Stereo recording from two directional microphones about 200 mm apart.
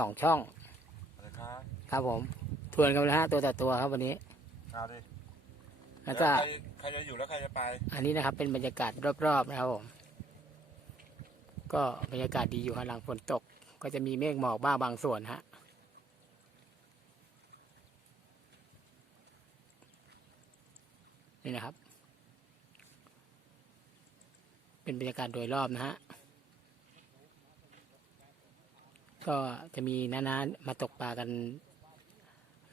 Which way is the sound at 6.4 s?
25° left (ahead or behind).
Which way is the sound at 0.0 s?
10° left (ahead or behind).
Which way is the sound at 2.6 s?
10° left (ahead or behind).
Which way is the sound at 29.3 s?
5° left (ahead or behind).